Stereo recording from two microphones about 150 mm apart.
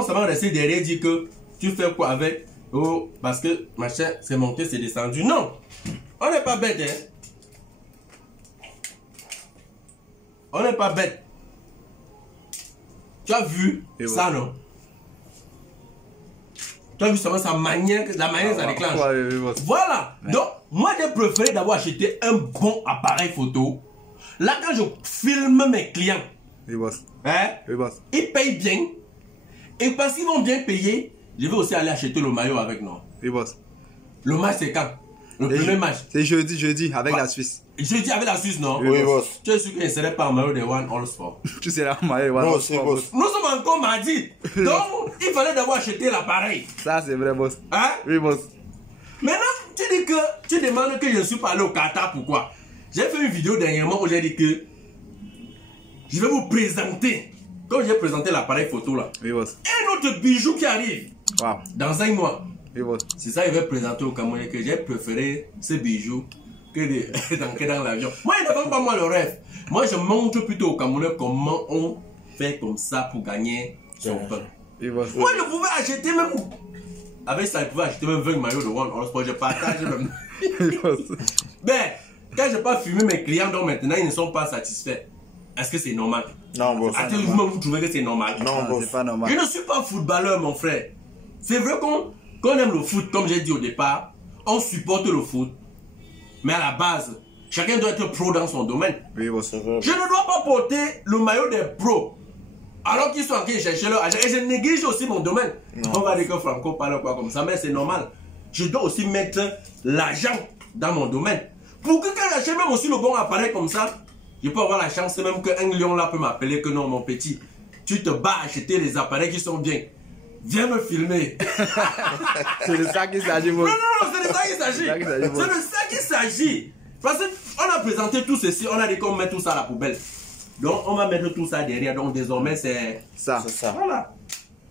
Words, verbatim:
ça va rester derrière dire que tu fais quoi avec? Oh, parce que machin, c'est monté, c'est descendu. Non, on n'est pas bête, hein. On n'est pas bête. Tu as vu et ça, ouais. Non? Tu as vu seulement sa manière, la manière ah, ça déclenche. Ouais, ouais, ouais. Voilà. Ouais. Donc, moi, j'ai préféré d'avoir acheté un bon appareil photo. Là, quand je filme mes clients, oui, hein, oui, ils payent bien. Et parce qu'ils vont bien payer, je vais aussi aller acheter le maillot avec nous. Oui, le match, c'est quand? Le et premier je, match. C'est jeudi, jeudi, avec bah, la Suisse. Jeudi avec la Suisse, non? Oui, oui, boss. Tu es sûr qu'il ne serait pas en maillot de One All Sport? Tu seras en maillot de One All Sport. Boss. Nous sommes encore mardi. Donc, il fallait d'abord acheter l'appareil. Ça, c'est vrai, boss. Hein? Oui, boss. Maintenant, tu dis que tu demandes que je suis pas allé au Qatar, pourquoi? J'ai fait une vidéo dernièrement où j'ai dit que je vais vous présenter, comme j'ai présenté l'appareil photo là, oui, boss. Un autre bijou qui arrive. Wow. Dans cinq mois. Oui, c'est ça, il va présenter au Cameroun que j'ai préféré ce bijou que d'entrer dans l'avion. Moi, il ne vend pas moi le rêve. Moi, je montre plutôt au Cameroun comment on fait comme ça pour gagner son pain. Moi, je pouvais acheter même. Avec ça, je pouvais acheter même vingt maillots de One All Sport. Je partage même. Ben, quand je n'ai pas filmé mes clients, donc maintenant, ils ne sont pas satisfaits. Est-ce que c'est normal? Non, bon. Attends, vous-même, vous trouvez que c'est normal? Non, bon, c'est pas normal. Je ne suis pas footballeur, mon frère. C'est vrai qu'on qu'on aime le foot, comme j'ai dit au départ, on supporte le foot. Mais à la base, chacun doit être pro dans son domaine. Oui, bon, c'est vrai. Je ne dois pas porter le maillot des pros alors qu'ils sont en train de chercher leur agent. Et je néglige aussi mon domaine. Non. On va dire que Franco parle quoi comme ça, mais c'est normal. Je dois aussi mettre l'argent dans mon domaine. Pour que quand j'achète même aussi le bon appareil comme ça, je peux avoir la chance même qu'un lion là peut m'appeler que non, mon petit, tu te bats à acheter les appareils qui sont bien. Viens me filmer. C'est de ça qu'il s'agit. Non, non, non, c'est de ça qu'il s'agit. C'est de ça qu'il s'agit. Parce qu'on a présenté tout ceci, on a dit qu'on met tout ça à la poubelle. Donc, on va mettre tout ça derrière. Donc, désormais, c'est ça. C'est ça. Voilà.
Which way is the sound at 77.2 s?
5° right (ahead or behind).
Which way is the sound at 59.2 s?
5° right (ahead or behind).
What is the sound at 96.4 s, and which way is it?
A man's voice, 5° right (ahead or behind).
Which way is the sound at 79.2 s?
Centre (ahead or behind).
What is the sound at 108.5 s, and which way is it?
A man's voice, 5° right (ahead or behind).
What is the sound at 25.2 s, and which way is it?
A man's voice, 5° right (ahead or behind).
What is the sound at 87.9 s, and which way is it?
Speech, centre (ahead or behind).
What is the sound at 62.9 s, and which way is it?
Speech, centre (ahead or behind).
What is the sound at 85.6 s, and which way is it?
Speech, 5° right (ahead or behind).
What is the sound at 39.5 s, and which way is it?
A man's voice, centre (ahead or behind).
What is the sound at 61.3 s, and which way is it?
Clicking, centre (ahead or behind).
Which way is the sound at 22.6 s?
5° right (ahead or behind).